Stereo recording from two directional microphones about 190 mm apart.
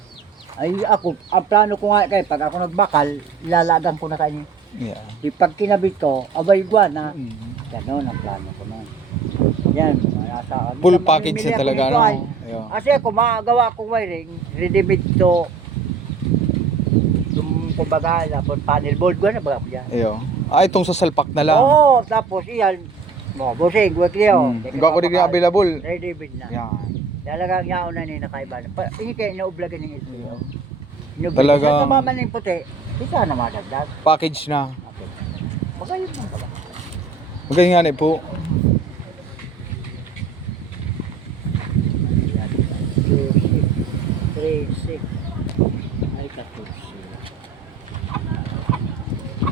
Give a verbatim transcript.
Ay ako, ang plano ko nga kay pag ako nagbakal, ilalagan ko na kanya. Yeah. Di pag kinabit ko, abay guwan na. Mm. Ganon ang plano ko na. Yan, nasa full package na talaga, no? Yeah. Kasi ako magawa kong wiring, ready-made to yung kumbaga, lapon panel board ko na baga po yan. Iyo. Ah, itong sa salpak na lang. Oo, tapos iyan, mo, busing, wag niyo. Mm. Ikaw ko din available. Ready-made na. Yan. Talagang yaon na niya nakaiba. Hindi kayo naublagan ng L T O. Talagang... Sa mama ng puti, isa na madagdag. Package na. Okay. Magayon lang pala. Magayon nga po. three, six. Ay, katorse.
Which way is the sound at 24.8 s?
20° left (ahead or behind).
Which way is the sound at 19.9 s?
35° left (ahead or behind).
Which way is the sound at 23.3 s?
30° right (ahead or behind).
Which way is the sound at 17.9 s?
45° right (ahead or behind).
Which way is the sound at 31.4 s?
30° left (ahead or behind).